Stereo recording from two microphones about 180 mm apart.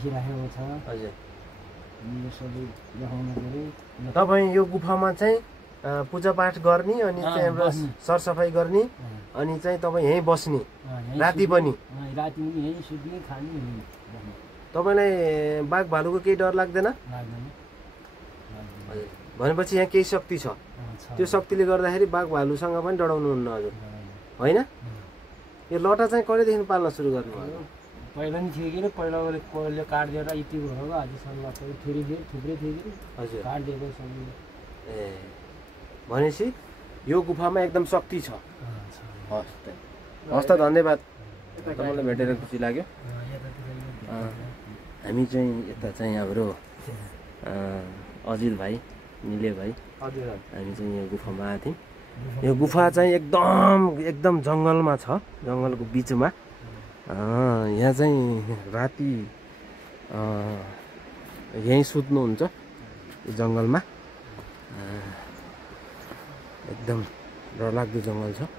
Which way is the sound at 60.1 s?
15° left (ahead or behind).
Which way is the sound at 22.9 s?
Centre (ahead or behind).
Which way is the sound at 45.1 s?
20° left (ahead or behind).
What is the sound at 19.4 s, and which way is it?
Speech, 5° left (ahead or behind).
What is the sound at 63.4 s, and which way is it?
Speech, 10° left (ahead or behind).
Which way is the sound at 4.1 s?
10° left (ahead or behind).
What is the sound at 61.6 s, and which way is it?
Speech, 20° left (ahead or behind).